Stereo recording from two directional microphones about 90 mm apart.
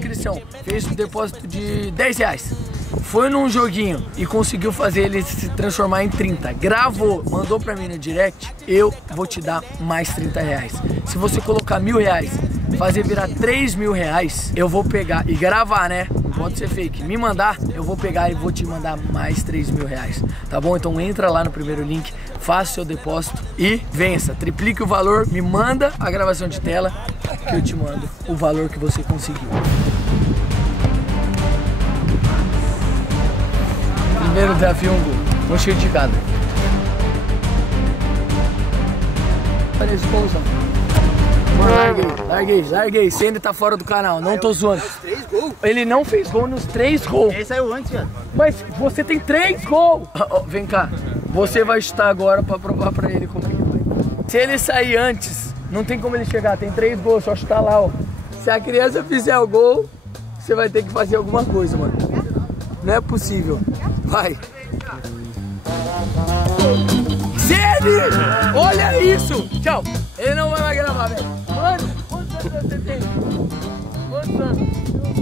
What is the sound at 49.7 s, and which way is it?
Speech, centre (ahead or behind).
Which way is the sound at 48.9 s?
15° left (ahead or behind).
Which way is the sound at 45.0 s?
40° right (ahead or behind).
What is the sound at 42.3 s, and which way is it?
Speech, 35° right (ahead or behind).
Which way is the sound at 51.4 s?
15° left (ahead or behind).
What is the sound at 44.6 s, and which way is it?
Speech, 20° right (ahead or behind).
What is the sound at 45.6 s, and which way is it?
Speech, 5° right (ahead or behind).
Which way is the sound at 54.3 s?
10° left (ahead or behind).